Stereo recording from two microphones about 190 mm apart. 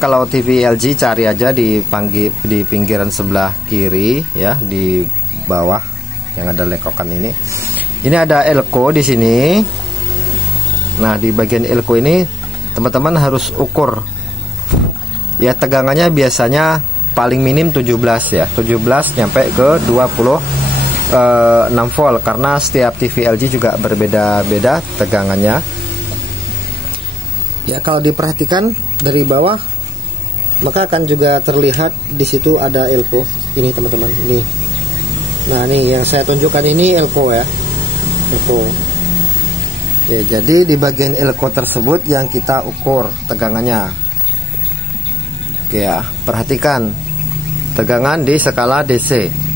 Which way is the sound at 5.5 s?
15° right (ahead or behind).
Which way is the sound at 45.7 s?
Centre (ahead or behind).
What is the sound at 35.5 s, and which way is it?
Speech, 35° right (ahead or behind).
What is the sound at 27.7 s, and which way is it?
Speech, 25° right (ahead or behind).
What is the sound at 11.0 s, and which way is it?
Speech, 5° right (ahead or behind).